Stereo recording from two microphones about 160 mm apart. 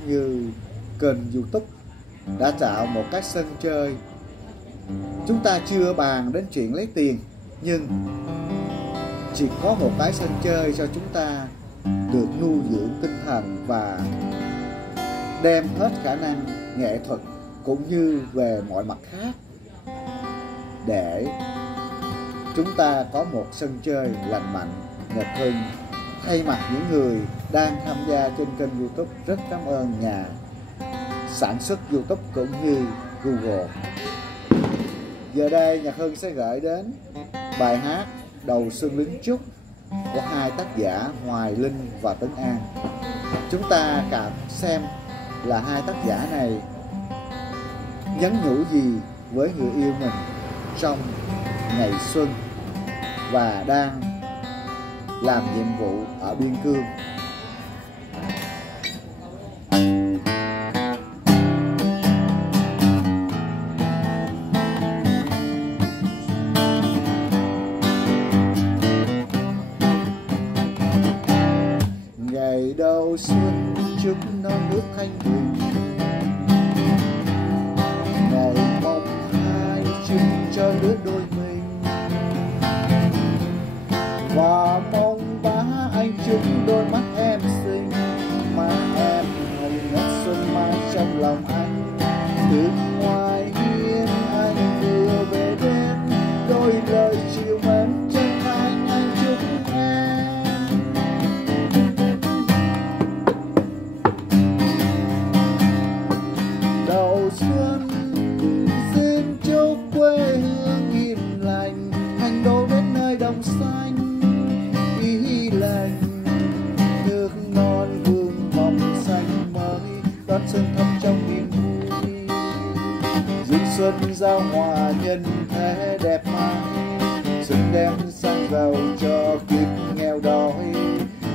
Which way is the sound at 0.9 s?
25° right (ahead or behind).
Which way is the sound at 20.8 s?
30° right (ahead or behind).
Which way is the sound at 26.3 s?
25° right (ahead or behind).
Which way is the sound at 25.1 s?
5° right (ahead or behind).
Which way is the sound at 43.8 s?
25° right (ahead or behind).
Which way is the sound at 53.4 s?
25° right (ahead or behind).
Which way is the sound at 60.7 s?
10° right (ahead or behind).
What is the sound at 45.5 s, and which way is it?
Speech, 25° right (ahead or behind).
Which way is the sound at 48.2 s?
25° right (ahead or behind).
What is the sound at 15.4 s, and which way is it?
Speech, 25° right (ahead or behind).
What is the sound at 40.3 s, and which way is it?
Speech, 25° right (ahead or behind).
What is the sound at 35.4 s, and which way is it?
Speech, 25° right (ahead or behind).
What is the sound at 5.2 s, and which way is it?
Speech, 30° right (ahead or behind).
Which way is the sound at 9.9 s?
30° right (ahead or behind).